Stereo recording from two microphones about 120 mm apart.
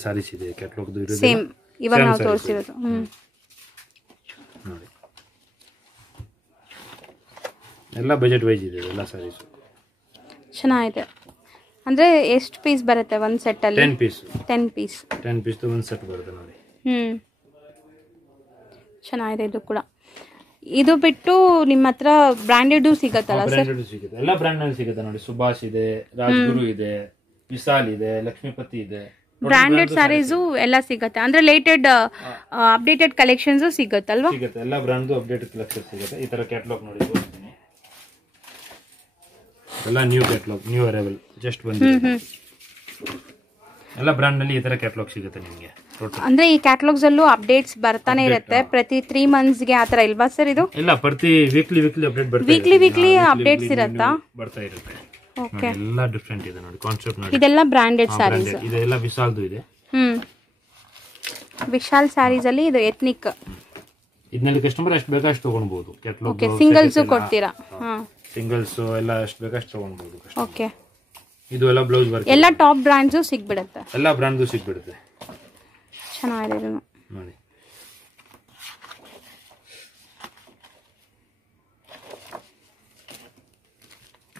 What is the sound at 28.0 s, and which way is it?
Speech, 15° right (ahead or behind).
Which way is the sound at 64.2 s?
55° left (ahead or behind).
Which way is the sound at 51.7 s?
20° left (ahead or behind).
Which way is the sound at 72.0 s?
Centre (ahead or behind).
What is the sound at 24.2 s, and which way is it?
A man's voice, 10° left (ahead or behind).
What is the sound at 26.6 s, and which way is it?
Speech, 60° right (ahead or behind).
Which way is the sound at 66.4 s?
Centre (ahead or behind).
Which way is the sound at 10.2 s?
Centre (ahead or behind).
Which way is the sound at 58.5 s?
10° left (ahead or behind).